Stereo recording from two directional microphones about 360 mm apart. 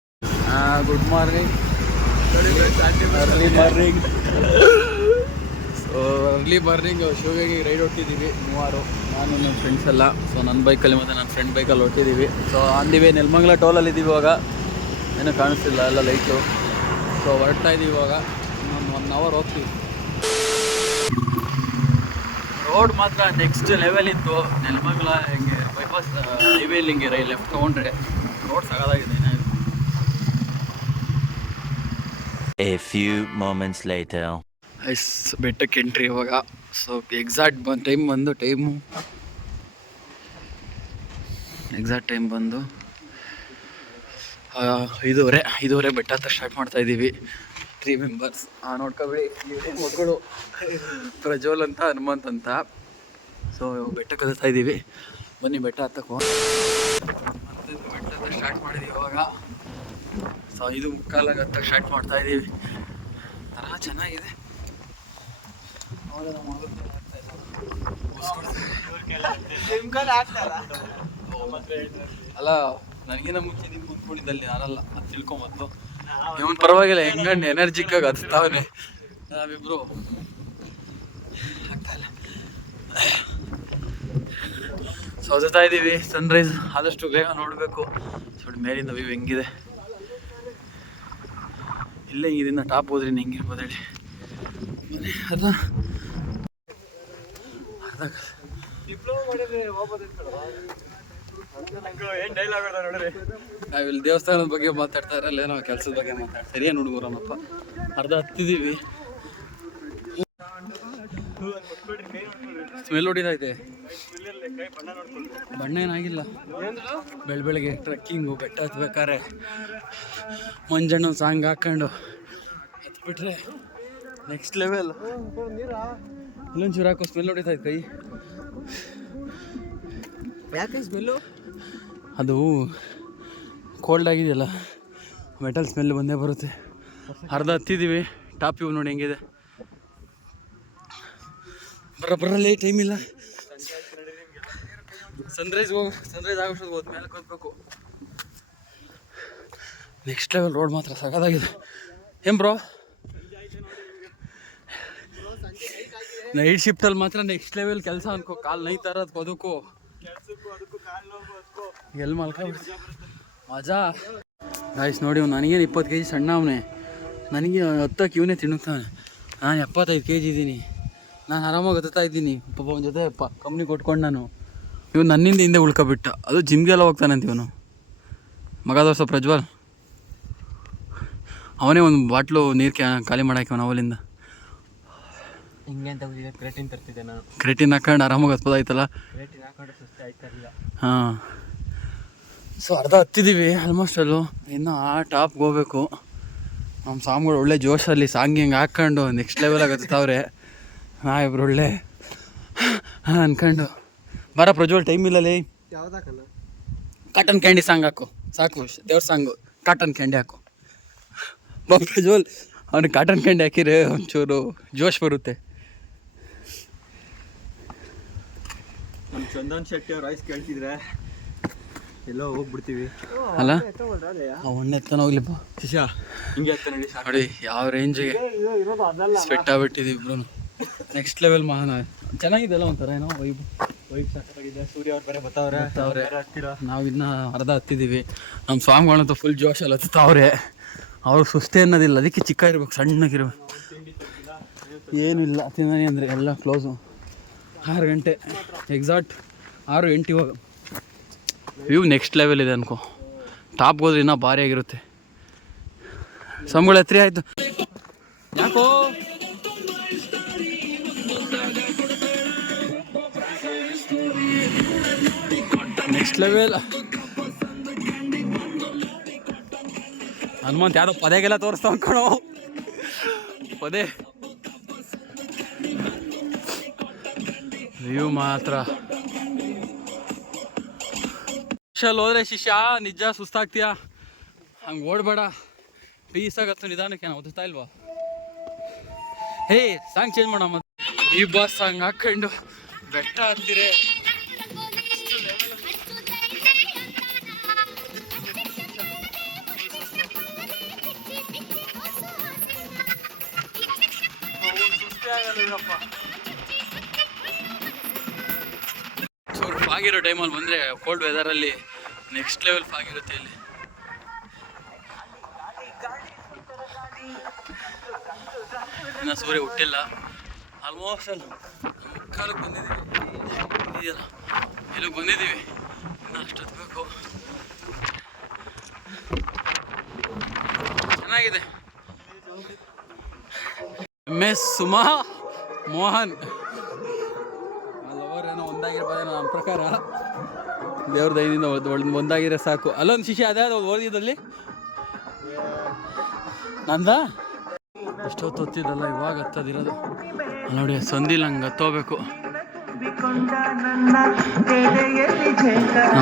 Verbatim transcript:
Good morning. Early morning so early morning ಶಿವಗಿರಿಗೆ ride ಹೊಟ್ಟಿದ್ದೀವಿ ಮೂವರು, ನಾನು ನನ್ನ ಫ್ರೆಂಡ್ಸ್ ಎಲ್ಲ. ಸೊ ನನ್ನ ಬೈಕಲ್ಲಿ ಮತ್ತು ನನ್ನ ಫ್ರೆಂಡ್ ಬೈಕಲ್ಲಿ ಹೊಟ್ಟಿದ್ದೀವಿ. ಸೊ ಅಂದಿವಿ ನೆಲಮಂಗಲ ಟೋಲಲ್ಲಿ ಇದ್ದೀವಿ. ಇವಾಗ ಏನೂ ಕಾಣಿಸ್ತಿಲ್ಲ, ಎಲ್ಲ ಲೈಟು. ಸೊ ಹೊರಡ್ತಾ ಇದ್ದೀವಿ. ಇವಾಗ ಇನ್ನೊಂದು ಒನ್ ಅವರ್ ಹೋಗ್ತೀವಿ. ರೋಡ್ ಮಾತ್ರ ನೆಕ್ಸ್ಟ್ ಲೆವೆಲ್ ಇತ್ತು. ನೆಲಮಂಗಲ ಹಿಂಗೆ ಬೈಪಾಸ್ ಹೈವೇಲಿ ಹಿಂಗೆ ರೈ ಲೆಫ್ಟ್ ತೊಗೊಂಡ್ರೆ ರೋಡ್ ಸಾಕಾಗಿದೆ. A few moments later. Ice ಬೆಟ್ಟಕ್ಕೆ ಎಂಟ್ರಿ ಇವಾಗ. ಸೊ ಎಕ್ಸಾಕ್ಟ್ ಬಂದು ಟೈಮ್ ಬಂದು ಟೈಮು ಎಕ್ಸಾಕ್ಟ್ ಟೈಮ್ ಬಂದು ಐದೂವರೆ ಐದೂವರೆ ಬೆಟ್ಟ ಹತ್ರ ಸ್ಟಾರ್ಟ್ ಮಾಡ್ತಾಯಿದ್ದೀವಿ. ತ್ರೀ ಮೆಂಬರ್ಸ್ ನೋಡ್ಕೊಬೇಡಿ, ಮಕ್ಕಳು ಪ್ರಜ್ವಲ್ ಅಂತ ಹನುಮಂತ್ ಅಂತ. ಸೊ ಬೆಟ್ಟಕ್ಕೆ ಹತ್ತಾ ಇದ್ದೀವಿ. ಬನ್ನಿ ಬೆಟ್ಟ ಹತ್ತಕ್ಕೋ. ಮತ್ತೆ ಬೆಟ್ಟ ಹತ್ತ ಸ್ಟಾರ್ಟ್ ಮಾಡಿದ್ದೀವಿ ಇವಾಗ. ಸೊ ಐದು ಮುಕ್ಕಾಲಾಗ ಹತ್ತಕ್ಕೆ ಸ್ಟಾರ್ಟ್ ಮಾಡ್ತಾಯಿದ್ದೀವಿ. ಥರ ಚೆನ್ನಾಗಿದೆ. ಅಲ್ಲ ನನಗಿನ ಮುಂಚೆ ನೀವು ಕೂತ್ಕೊಂಡಿದ್ದಲ್ಲಿ ನಾನಲ್ಲ, ಅದು ತಿಳ್ಕೊಂಬತ್ತು. ಇವನು ಪರವಾಗಿಲ್ಲ, ಹೆಂಗಂಡು ಎನರ್ಜಿಕ್ಕಾಗಿ ಹತ್ತಾವನೆ. ನಾವಿಬ್ರು ಆಗ್ತಾಯಿಲ್ಲ. ಸೊ ಹತ್ತಾ ಇದ್ದೀವಿ. ಸನ್ರೈಸ್ ಆದಷ್ಟು ಬೇಗ ನೋಡಬೇಕು. ಸೊ ಮೇಲಿಂದ ವ್ಯೂ ಹೆಂಗಿದೆ, ಇಲ್ಲೇ ಇದರಿಂದ ಟಾಪ್ ಹೋದ್ರಿ ಹೆಂಗಿರ್ಬೋದು ಹೇಳಿ. ಅರ್ಧ ಅರ್ಧ ನಾವಿಲ್ಲಿ ದೇವಸ್ಥಾನದ ಬಗ್ಗೆ ಮಾತಾಡ್ತಾ ಇರಲ್ಲ, ನಾವು ಕೆಲಸದ ಬಗ್ಗೆ ಮಾತಾಡ್ತಾರೆ. ಏನು ಹುಡುಗರನಪ್ಪ, ಅರ್ಧ ಹತ್ತಿದ್ದೀವಿ. ಸ್ಮೆಲ್ ಹೊಡಿತೈತೆ. ಬಣ್ಣ ಏನಾಗಿಲ್ಲ. ಬೆಳ ಬೆಳಗ್ಗೆ ಟ್ರೆಕ್ಕಿಂಗು ಬೆಟ್ಟ ಹತ್ಬೇಕಾರೆ ಮಂಜಣ್ಣು ಸಾಂಗ್ ಹಾಕೊಂಡು ಹತ್ಬಿಟ್ರೆ ನೆಕ್ಸ್ಟ್ ಲೆವೆಲ್. ಇಲ್ಲೊಂದು ಚೂರು ಹಾಕೋ, ಸ್ಮೆಲ್ ಹೊಡಿತೈತೆ ಕೈ. ಯಾಕೆ ಸ್ಮೆಲ್ಲು? ಅದು ಕೋಲ್ಡ್ ಆಗಿದೆಯಲ್ಲ, ಮೆಟಲ್ ಸ್ಮೆಲ್ ಬಂದೇ ಬರುತ್ತೆ. ಅರ್ಧ ಹತ್ತಿದ್ದೀವಿ. ಟಾಪ್ ಇವು ನೋಡಿ ಹೆಂಗಿದೆ. ಬರ ಬರಲ್ಲೇ ಟೈಮ್ ಇಲ್ಲ. ಸನ್ರೈಸ್ ಹೋಗಿ ಸನ್ರೈಸ್ ಆಗೋಷ್ಟೊಂದು ಹೋದ ಮೇಲೆ ಹೋಗ್ಬೇಕು. ನೆಕ್ಸ್ಟ್ ಲೆವೆಲ್ ರೋಡ್ ಮಾತ್ರ ಸಖತ್ತಾಗಿದೆ. ಏನು ಬ್ರೋ, ನೈಟ್ ಶಿಫ್ಟಲ್ಲಿ ಮಾತ್ರ ನೆಕ್ಸ್ಟ್ ಲೆವೆಲ್ ಕೆಲಸ ಅನ್ಕೋ. ಕಾಲು ನೈ ತರೋದು ಅದಕ್ಕೂ ಎಲ್ಲಿ ಮಲ್ಕ ಮಜಾ. ಗಾಯ್ಸ್ ನೋಡಿ, ನನಗೇನು ಇಪ್ಪತ್ತು ಕೆ ಜಿ ಸಣ್ಣ ಅವನೇ. ನನಗೆ ಹತ್ತಕ್ಕೆ ಇವನೇ ತಿನ್ನುತ್ತಾನೆ. ನಾನು ಎಪ್ಪತ್ತೈದು ಕೆ ಜಿ ಇದ್ದೀನಿ. ನಾನು ಆರಾಮಾಗಿ ಹತ್ತಾ ಇದ್ದೀನಿ. ಪಾಪ ಅವನ ಜೊತೆ ಪ ಕಂಪ್ನಿ ಕೊಟ್ಕೊಂಡು ನಾನು. ಇವನು ನನ್ನಿಂದ ಹಿಂದೆ ಉಳ್ಕೊಬಿಟ್ಟ. ಅದು ಜಿಮ್ಗೆಲ್ಲ ಹೋಗ್ತಾನಂತ ಇವನು. ಮಗ ದೋಸ್ತ ಪ್ರಜ್ವಲ್. ಅವನೇ ಒಂದು ಬಾಟ್ಲು ನೀರು ಖಾಲಿ ಮಾಡಾಕಿ ಅವನ ಅವಲಿಂದ ಹಿಂಗೆ ಅಂತ ಕ್ರೇಟಿನ್ ತರ್ತಿದ್ದೆ ನಾನು. ಕ್ರೇಟಿನ್ ಹಾಕೊಂಡು ಆರಾಮಾಗಿ ಹತ್ಬೋದಾಯ್ತಲ್ಲ. ಕ್ರೇಟಿನ್ ಹಾಕೊಂಡ್ರೆ ಸುಸ್ತು ಆಯ್ತಾರಿಲ್ಲ. ಹಾಂ, ಸೊ ಅರ್ಧ ಹತ್ತಿದ್ದೀವಿ ಆಲ್ಮೋಸ್ಟ್ ಅಲ್ಲೂ. ಇನ್ನೂ ಆ ಟಾಪ್ಗೆ ಹೋಗ್ಬೇಕು. ನಮ್ಮ ಸಾಮ್ಗಳು ಒಳ್ಳೆ ಜೋಶಲ್ಲಿ ಸಾಂಗ್ ಹಿಂಗೆ ಹಾಕ್ಕೊಂಡು ನೆಕ್ಸ್ಟ್ ಲೆವೆಲಾಗಿ ಹತ್ತವ್ರೆ. ಹಾಂ, ಇಬ್ರು ಒಳ್ಳೆ ಹಾಂ ಅನ್ಕೊಂಡು ಬರ ಪ್ರಜ್ವಲ್ ಟೈಮ್ ಇಲ್ಲಲ್ಲಿ. ಯಾವ್ದು ಹಾಕಲ್ಲ? ಕಾಟನ್ ಕ್ಯಾಂಡಿ ಸಾಂಗ್ ಹಾಕು ಸಾಕು. ದೇವ್ರ ಸಾಂಗು ಕಾಟನ್ ಕ್ಯಾಂಡಿ ಹಾಕು ಬಾ ಪ್ರಜ್ವಲ್. ಅವ್ನಿಗೆ ಕಾಟನ್ ಕ್ಯಾಂಡಿ ಹಾಕಿದ್ರೆ ಒಂಚೂರು ಜೋಶ್ ಬರುತ್ತೆ. ನಮ್ಮ ಚಂದನ್ ಶೆಟ್ಟಿ ಅವ್ರ ವಾಯ್ಸ್ ಕೇಳ್ತಿದ್ರೆ ಎಲ್ಲೋ ಹೋಗ್ಬಿಡ್ತೀವಿ ಅಲ್ಲ. ಅವನ್ನೆತ್ತಾನ ಹೋಗ್ಲಿಪ್ಪ ಶಿಶಾ. ಹಿಂಗೆ ನೋಡಿ ಯಾವ ರೇಂಜಿಗೆ ಸ್ವೆಟ್ ಆಗ್ಬಿಟ್ಟಿದ್ದೀವಿ ಇಬ್ರು. Next level ಮಹಾನ. ಚೆನ್ನಾಗಿದೆ ಅಲ್ಲ ಒಂಥರ ಏನೋ ವೈಬ್ ವೈಬ್ ಸಾಕಾಗಿದೆ. ಸೂರ್ಯ ಅವ್ರು ಬೇರೆ ಬರ್ತಾವ್ರೆ ಬರ್ತಾವ್ರೆ ನಾವು ಇನ್ನ ಅರ್ಧ ಹತ್ತಿದ್ದೀವಿ. ನಮ್ಮ ಸ್ವಾಮಿಗಳಂತೂ ಫುಲ್ ಜೋಶಲ್ಲಿ ಹತ್ತಾವ್ರೆ. ಅವ್ರು ಸುಸ್ತೇ ಅನ್ನೋದಿಲ್ಲ. ಅದಕ್ಕೆ ಚಿಕ್ಕ ಇರ್ಬೇಕು, ಸಣ್ಣಗಿರ್ಬೇಕು. ಏನಿಲ್ಲ ತಿಂದಾನೆ ಅಂದರೆ ಎಲ್ಲ ಕ್ಲೋಸು. ಆರು ಗಂಟೆ ಎಕ್ಸಾಕ್ಟ್ ಆರು ಎಂಟು ಇವಾಗ. ವ್ಯೂ ನೆಕ್ಸ್ಟ್ ಲೆವೆಲ್ ಇದೆ ಅನ್ಕೋ. ಟಾಪ್ಗೆ ಹೋದ್ರೆ ಇನ್ನೂ ಭಾರಿ ಆಗಿರುತ್ತೆ. ಸಂಬಳ ಹತ್ತಿರ ಆಯಿತು. ಯಾಕೋ ನೆಕ್ಸ್ಟ್ ಲೆವೆಲ್. ಹನುಮಂತ್ ಯಾವುದೋ ಪದೆಗೆಲ್ಲ ತೋರಿಸ್ತಾ ಅನ್ಕೊಳೋ ಪದೇ. ವ್ಯೂ ಮಾತ್ರ ಶಿಷ್ಯಲ್ಲಿ ಹೋದ್ರೆ ಶಿಷ್ಯ ನಿಜ ಸುಸ್ತಾಗ್ತೀಯ. ಹಂಗೆ ಓಡಬೇಡ, ಪೀಸಾಗತ್ತು ನಿಧಾನಕ್ಕೆ. ನಾವು ಓದ್ತಾ ಇಲ್ವಾ? ಹೇ ಸಾಂಗ್ ಚೇಂಜ್ ಮಾಡೋ ಮತ್ತೆ. ಈ ಬಾಸ್ ಸಾಂಗ್ ಹಾಕ್ಕೊಂಡು ಬೆಟ್ಟ ಹತ್ತಿರೆ. ಚೂರು ಫಾಗಿರೋ ಟೈಮಲ್ಲಿ ಬಂದರೆ ಕೋಲ್ಡ್ ವೆದರಲ್ಲಿ ನೆಕ್ಸ್ಟ್ ಲೆವೆಲ್ ಫಾಗಿರುತ್ತೆ ಇಲ್ಲಿ. ಇನ್ನು ಸೂರ್ಯ ಹುಟ್ಟಿಲ್ಲ. ಆಲ್ಮೋಸ್ಟ್ ಅಲ್ಲಿ ಮುಕ್ಕಾಲಕ್ಕೆ ಬಂದಿದ್ದೀವಿ. ಇಲ್ಲಿಗೆ ಬಂದಿದ್ದೀವಿ. ಇನ್ನು ಅಷ್ಟು ಹತ್ಬೇಕು. ಚೆನ್ನಾಗಿದೆ. ಎಮ್ ಎಸ್ ಸುಮಾ ಮೋಹನ್ ಅಲ್ಲವರೇನೋ ಒಂದಾಗಿರ್ಬೋದೇನೋ ನಮ್ಮ ಪ್ರಕಾರ. ದೇವ್ರ ದಯದಿಂದ ಒಂದಾಗಿರೋ ಸಾಕು. ಅಲ್ಲೊಂದು ಶಿಷ್ಯ ಅದೇ ಅದು ಓದಿದಲ್ಲಿ ನಂದ ಎಷ್ಟೊತ್ತು ಹೊತ್ತಿದ್ದಲ್ಲ, ಇವಾಗ ಹತ್ತದಿರೋದು ನೋಡಿ. ಸಂದಿಲ್ ಹಂಗೆ ಹತ್ತೋಬೇಕು.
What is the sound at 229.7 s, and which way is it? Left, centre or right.
Speech, left.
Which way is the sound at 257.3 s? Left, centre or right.
Centre.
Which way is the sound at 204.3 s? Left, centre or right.
Centre.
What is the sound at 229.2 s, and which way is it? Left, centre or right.
Speech, centre.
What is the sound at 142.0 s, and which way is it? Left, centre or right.
A man's voice, centre.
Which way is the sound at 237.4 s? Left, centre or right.
Centre.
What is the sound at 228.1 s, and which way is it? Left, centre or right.
Speech, centre.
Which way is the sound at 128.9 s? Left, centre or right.
Centre.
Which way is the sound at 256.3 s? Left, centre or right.
Centre.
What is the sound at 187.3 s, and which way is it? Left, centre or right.
Speech, centre.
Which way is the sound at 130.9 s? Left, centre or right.
Left.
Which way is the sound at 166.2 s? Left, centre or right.
Centre.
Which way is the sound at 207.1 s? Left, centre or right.
Centre.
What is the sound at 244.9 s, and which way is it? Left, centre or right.
Speech, centre.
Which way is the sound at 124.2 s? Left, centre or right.
Centre.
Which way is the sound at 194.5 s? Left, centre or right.
Centre.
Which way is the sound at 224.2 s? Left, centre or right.
Right.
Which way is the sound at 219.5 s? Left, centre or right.
Centre.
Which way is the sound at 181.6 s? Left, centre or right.
Centre.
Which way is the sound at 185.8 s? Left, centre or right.
Centre.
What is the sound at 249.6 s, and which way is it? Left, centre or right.
Speech, centre.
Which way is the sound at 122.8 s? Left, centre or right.
Left.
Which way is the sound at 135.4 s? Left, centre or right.
Centre.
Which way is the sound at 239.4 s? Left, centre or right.
Right.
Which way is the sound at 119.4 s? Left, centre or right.
Centre.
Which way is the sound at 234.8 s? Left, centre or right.
Centre.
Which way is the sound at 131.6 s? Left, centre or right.
Centre.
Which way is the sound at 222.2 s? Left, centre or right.
Centre.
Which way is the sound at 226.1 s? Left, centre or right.
Centre.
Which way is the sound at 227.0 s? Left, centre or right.
Centre.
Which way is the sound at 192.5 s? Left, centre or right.
Centre.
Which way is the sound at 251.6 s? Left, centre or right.
Centre.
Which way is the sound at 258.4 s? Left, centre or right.
Centre.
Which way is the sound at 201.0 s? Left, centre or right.
Centre.